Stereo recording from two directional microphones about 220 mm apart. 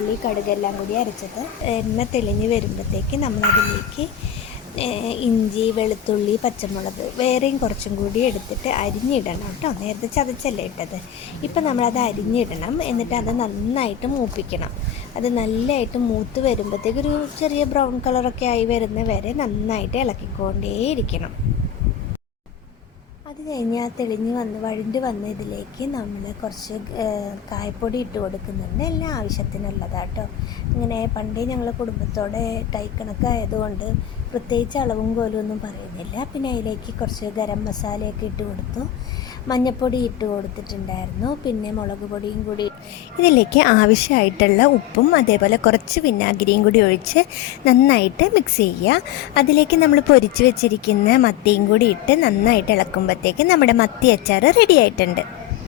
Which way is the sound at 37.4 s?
20° left (ahead or behind).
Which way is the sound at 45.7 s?
45° left (ahead or behind).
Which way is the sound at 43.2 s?
45° left (ahead or behind).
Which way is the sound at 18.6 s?
30° left (ahead or behind).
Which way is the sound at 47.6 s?
50° left (ahead or behind).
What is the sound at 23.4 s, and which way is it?
A woman's voice, 15° left (ahead or behind).